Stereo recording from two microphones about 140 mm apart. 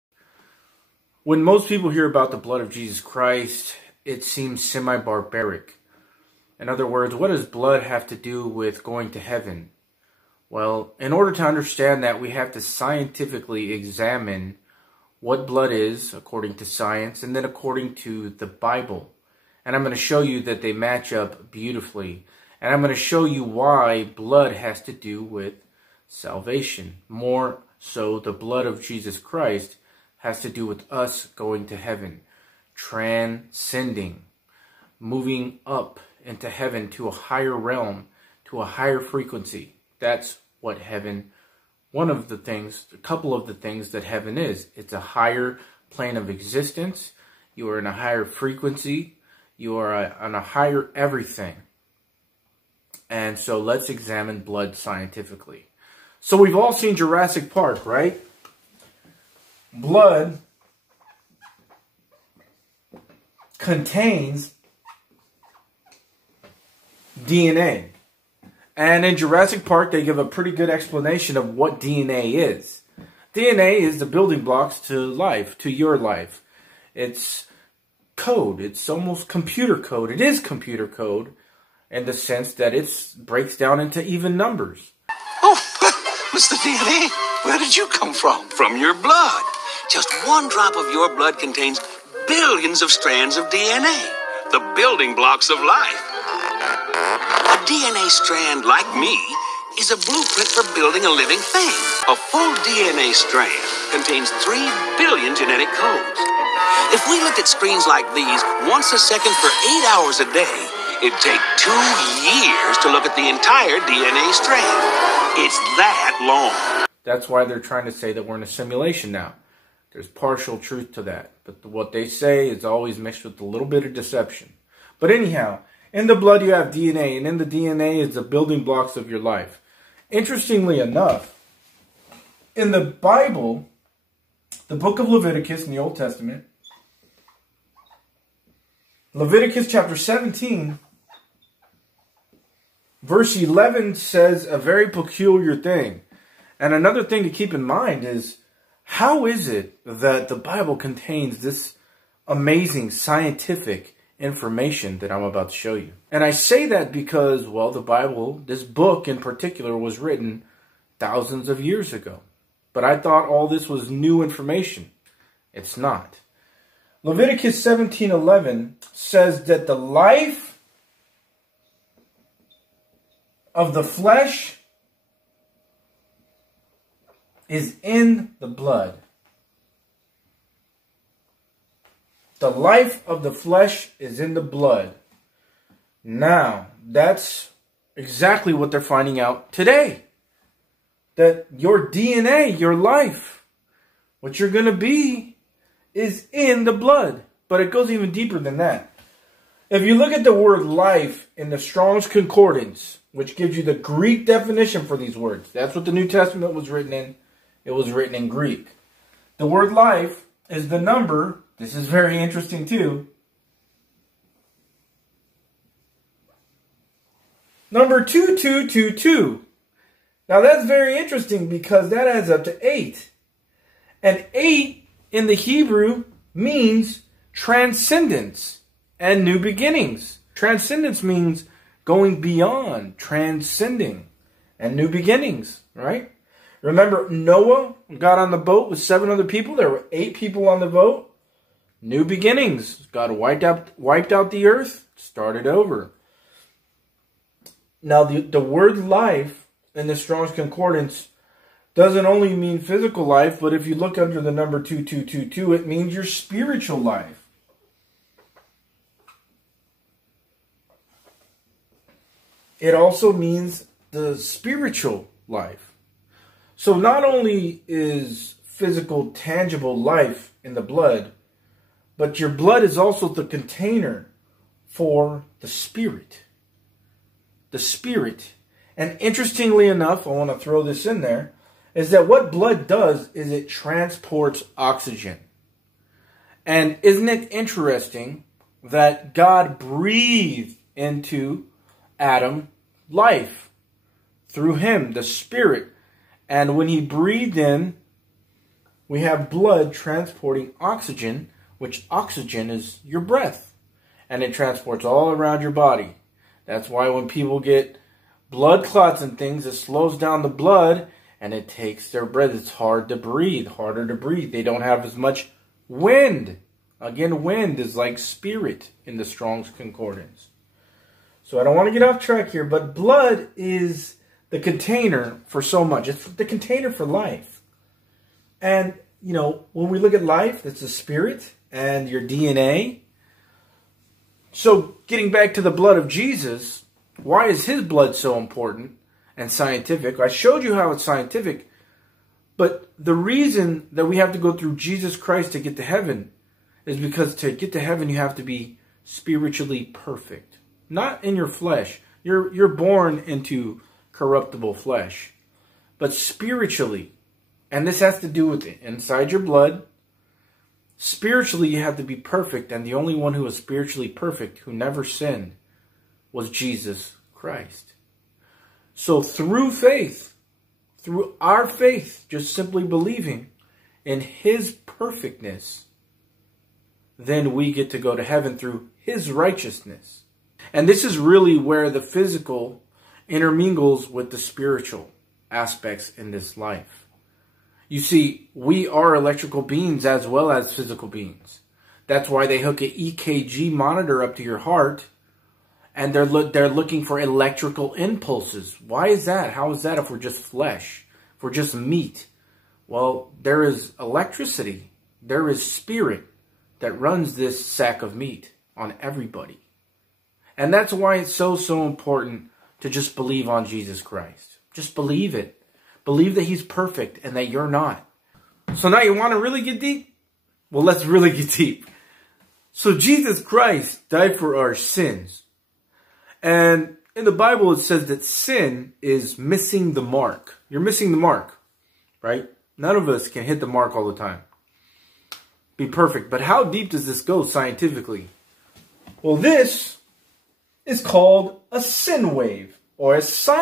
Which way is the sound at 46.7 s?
10° right (ahead or behind).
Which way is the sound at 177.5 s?
15° right (ahead or behind).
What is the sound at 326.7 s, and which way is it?
Speech, 15° right (ahead or behind).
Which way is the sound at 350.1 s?
10° right (ahead or behind).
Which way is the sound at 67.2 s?
10° right (ahead or behind).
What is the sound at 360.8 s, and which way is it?
Speech, 10° right (ahead or behind).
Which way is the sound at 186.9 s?
15° right (ahead or behind).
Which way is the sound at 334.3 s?
10° right (ahead or behind).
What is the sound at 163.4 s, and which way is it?
Speech, 15° right (ahead or behind).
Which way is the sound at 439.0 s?
10° right (ahead or behind).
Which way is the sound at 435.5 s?
10° right (ahead or behind).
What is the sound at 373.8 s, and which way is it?
Speech, 15° right (ahead or behind).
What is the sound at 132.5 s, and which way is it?
Speech, 15° right (ahead or behind).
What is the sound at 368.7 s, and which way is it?
Speech, 15° right (ahead or behind).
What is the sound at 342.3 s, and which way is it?
Speech, 10° right (ahead or behind).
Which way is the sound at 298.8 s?
10° right (ahead or behind).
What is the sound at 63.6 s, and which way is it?
Speech, 15° right (ahead or behind).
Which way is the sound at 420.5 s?
10° right (ahead or behind).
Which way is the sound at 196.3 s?
10° right (ahead or behind).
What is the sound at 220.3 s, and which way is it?
Speech, 10° right (ahead or behind).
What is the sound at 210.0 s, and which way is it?
Speech, 15° right (ahead or behind).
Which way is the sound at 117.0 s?
15° right (ahead or behind).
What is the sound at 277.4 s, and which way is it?
Speech, 10° right (ahead or behind).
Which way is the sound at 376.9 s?
10° right (ahead or behind).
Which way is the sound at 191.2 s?
15° right (ahead or behind).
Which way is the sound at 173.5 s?
15° right (ahead or behind).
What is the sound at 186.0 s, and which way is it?
Speech, 10° right (ahead or behind).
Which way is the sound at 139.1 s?
15° right (ahead or behind).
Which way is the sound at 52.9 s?
10° right (ahead or behind).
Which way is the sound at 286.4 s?
10° right (ahead or behind).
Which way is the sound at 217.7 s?
15° right (ahead or behind).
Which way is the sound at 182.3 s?
15° right (ahead or behind).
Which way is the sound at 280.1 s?
15° right (ahead or behind).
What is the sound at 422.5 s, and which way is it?
Speech, 15° right (ahead or behind).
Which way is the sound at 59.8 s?
15° right (ahead or behind).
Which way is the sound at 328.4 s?
15° right (ahead or behind).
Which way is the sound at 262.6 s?
15° right (ahead or behind).